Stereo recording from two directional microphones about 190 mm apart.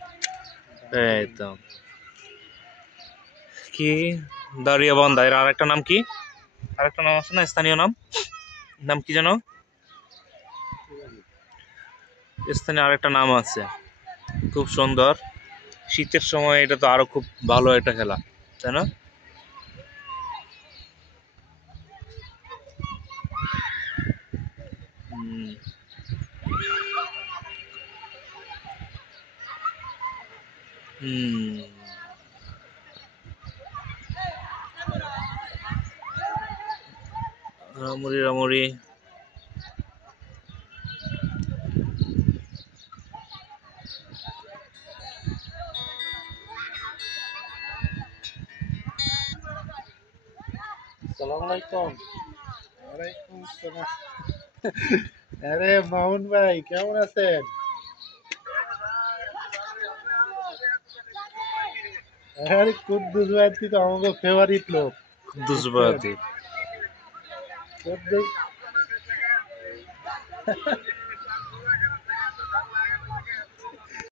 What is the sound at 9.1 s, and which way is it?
Speech, 30° left (ahead or behind).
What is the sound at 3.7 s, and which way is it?
Speech, 5° left (ahead or behind).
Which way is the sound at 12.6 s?
30° left (ahead or behind).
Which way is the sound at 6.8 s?
30° left (ahead or behind).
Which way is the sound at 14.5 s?
35° left (ahead or behind).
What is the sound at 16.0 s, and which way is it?
Speech, 20° left (ahead or behind).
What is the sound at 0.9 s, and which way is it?
Speech, centre (ahead or behind).